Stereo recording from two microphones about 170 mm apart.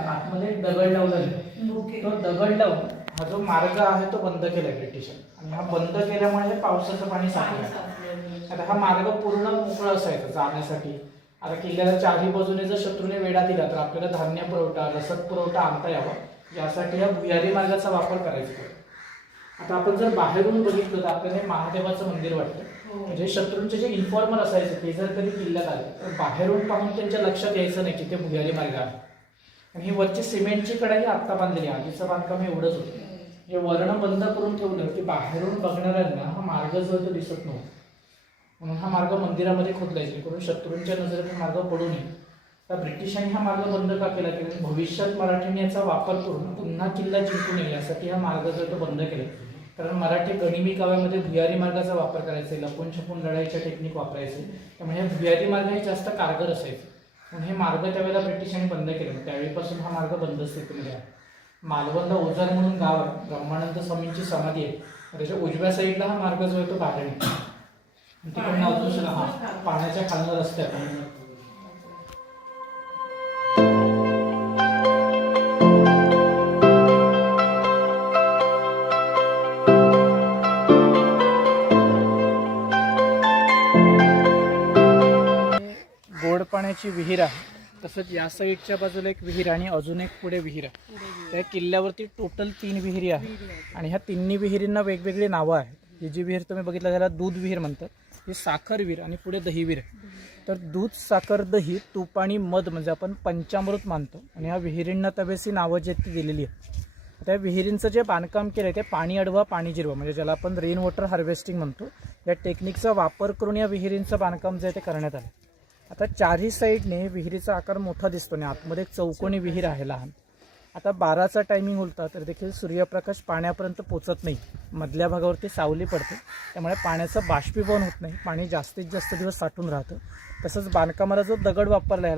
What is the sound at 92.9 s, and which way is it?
Speech, 5° right (ahead or behind).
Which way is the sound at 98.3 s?
85° right.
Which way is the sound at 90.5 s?
50° right (ahead or behind).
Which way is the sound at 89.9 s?
65° right (ahead or behind).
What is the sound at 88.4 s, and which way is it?
Speech, 45° left (ahead or behind).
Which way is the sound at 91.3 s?
40° right (ahead or behind).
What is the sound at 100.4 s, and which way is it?
Speech, 20° right (ahead or behind).